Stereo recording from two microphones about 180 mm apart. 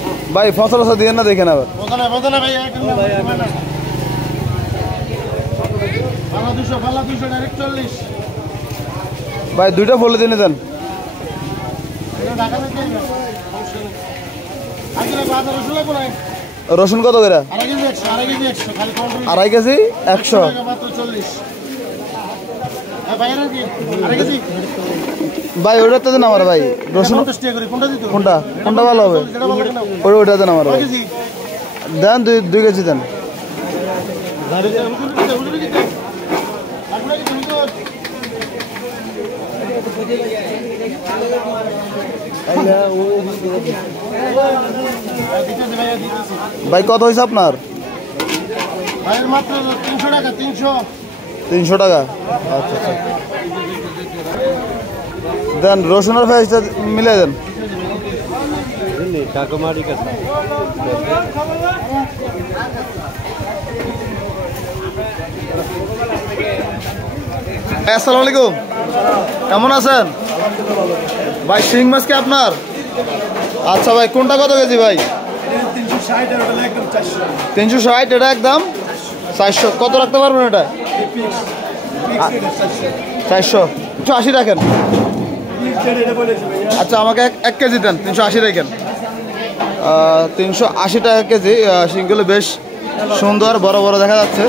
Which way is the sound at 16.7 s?
15° left (ahead or behind).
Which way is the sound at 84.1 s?
5° right (ahead or behind).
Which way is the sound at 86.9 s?
5° left (ahead or behind).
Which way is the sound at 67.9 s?
Centre (ahead or behind).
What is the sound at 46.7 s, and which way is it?
A man's voice, 15° left (ahead or behind).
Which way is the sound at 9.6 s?
10° left (ahead or behind).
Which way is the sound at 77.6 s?
5° left (ahead or behind).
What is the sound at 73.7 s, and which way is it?
Speech, 5° left (ahead or behind).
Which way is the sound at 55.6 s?
15° left (ahead or behind).